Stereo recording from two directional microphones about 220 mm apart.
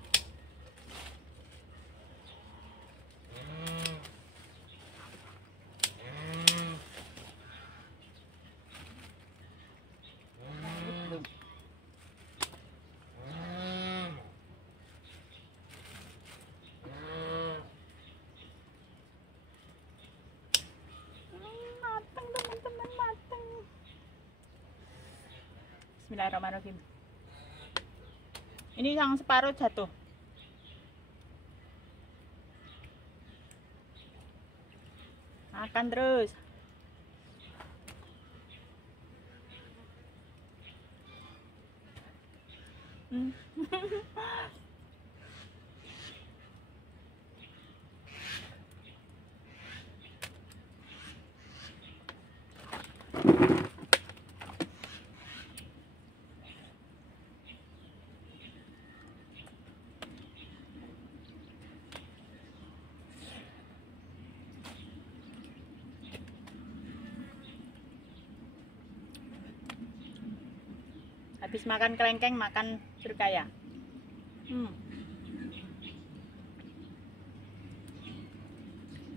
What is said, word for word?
Bismillahirrahmanirrahim. Ini yang separuh jatuh. Makan terus. Hmm. Habis makan kelengkeng, makan surkaya. Hmm.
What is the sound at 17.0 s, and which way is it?
Livestock, 50° right (ahead or behind).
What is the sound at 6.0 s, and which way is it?
Livestock, 50° right (ahead or behind).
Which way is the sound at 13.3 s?
50° right (ahead or behind).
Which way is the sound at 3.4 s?
50° right (ahead or behind).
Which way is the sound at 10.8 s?
50° right (ahead or behind).